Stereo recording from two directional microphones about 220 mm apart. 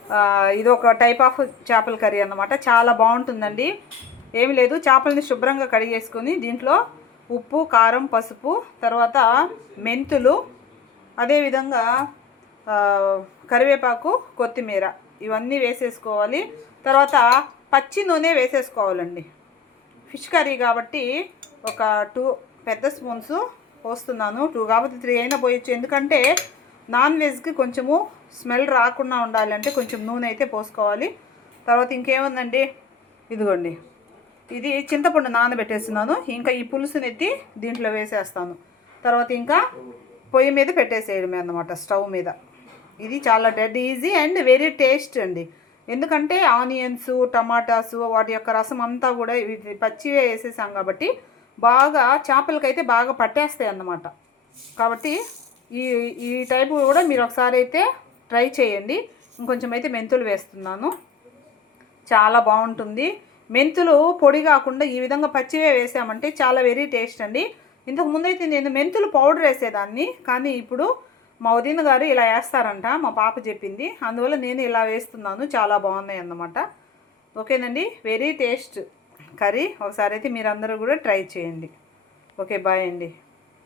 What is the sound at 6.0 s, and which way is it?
A woman's voice, centre (ahead or behind).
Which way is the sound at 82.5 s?
15° left (ahead or behind).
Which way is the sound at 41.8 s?
15° left (ahead or behind).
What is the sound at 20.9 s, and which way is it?
Dishes, 10° left (ahead or behind).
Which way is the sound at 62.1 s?
15° left (ahead or behind).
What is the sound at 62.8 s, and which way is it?
A woman's voice, 15° left (ahead or behind).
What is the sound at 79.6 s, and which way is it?
A woman's voice, 10° left (ahead or behind).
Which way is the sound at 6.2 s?
10° left (ahead or behind).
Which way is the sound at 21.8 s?
10° left (ahead or behind).